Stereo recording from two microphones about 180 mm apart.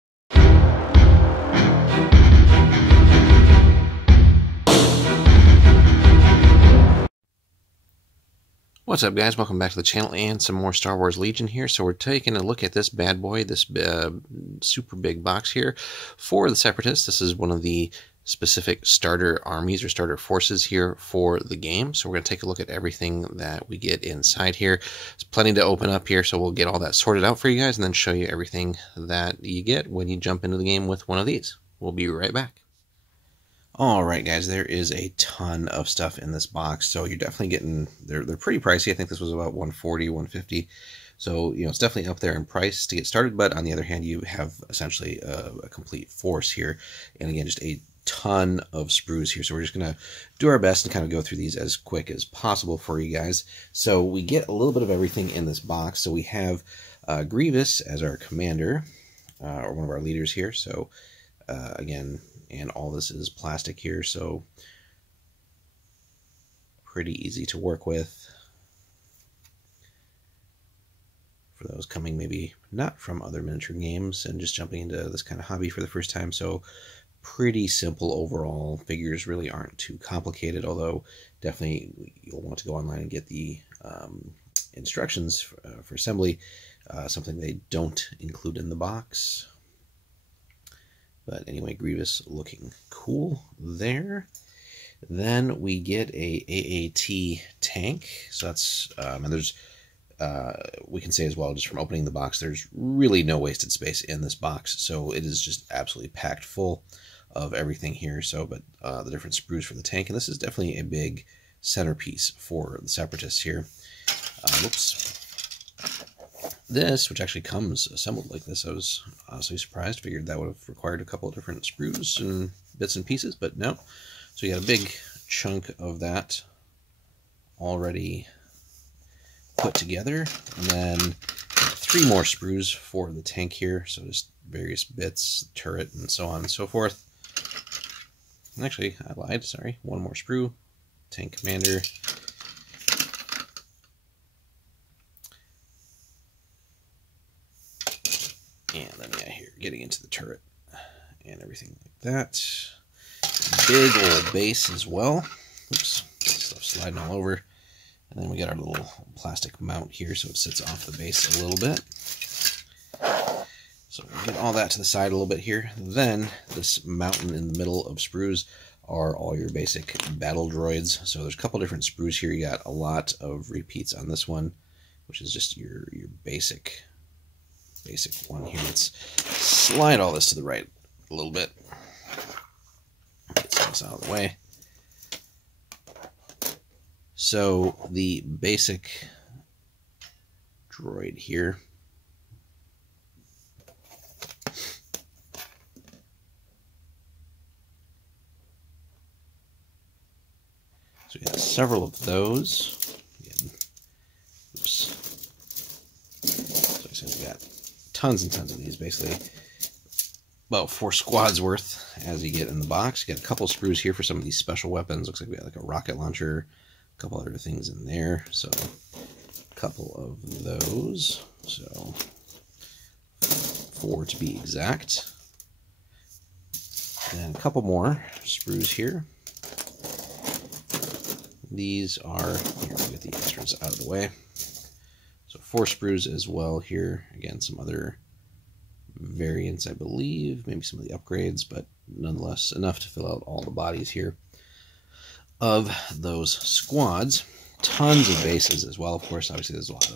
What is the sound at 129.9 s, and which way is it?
Speech, centre (ahead or behind).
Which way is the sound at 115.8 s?
15° right (ahead or behind).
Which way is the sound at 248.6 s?
5° left (ahead or behind).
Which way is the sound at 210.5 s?
5° right (ahead or behind).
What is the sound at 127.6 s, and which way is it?
Speech, centre (ahead or behind).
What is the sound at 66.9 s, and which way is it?
Speech, 5° left (ahead or behind).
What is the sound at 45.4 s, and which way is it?
Speech, 10° right (ahead or behind).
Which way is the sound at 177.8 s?
Centre (ahead or behind).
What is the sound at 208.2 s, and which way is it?
Speech, 10° left (ahead or behind).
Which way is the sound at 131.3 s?
15° right (ahead or behind).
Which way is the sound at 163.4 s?
Centre (ahead or behind).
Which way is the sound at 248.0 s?
15° right (ahead or behind).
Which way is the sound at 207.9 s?
Centre (ahead or behind).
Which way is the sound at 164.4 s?
Centre (ahead or behind).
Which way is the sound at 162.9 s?
10° right (ahead or behind).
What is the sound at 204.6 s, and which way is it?
Bird, 5° left (ahead or behind).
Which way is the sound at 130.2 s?
15° right (ahead or behind).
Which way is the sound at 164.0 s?
20° right (ahead or behind).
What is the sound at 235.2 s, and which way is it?
Speech, 5° left (ahead or behind).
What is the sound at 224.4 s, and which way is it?
Speech, centre (ahead or behind).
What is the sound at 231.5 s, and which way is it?
Speech, 5° left (ahead or behind).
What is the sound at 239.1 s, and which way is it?
Speech, 5° left (ahead or behind).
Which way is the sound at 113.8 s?
Centre (ahead or behind).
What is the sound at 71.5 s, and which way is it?
Speech, 5° left (ahead or behind).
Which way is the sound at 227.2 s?
10° left (ahead or behind).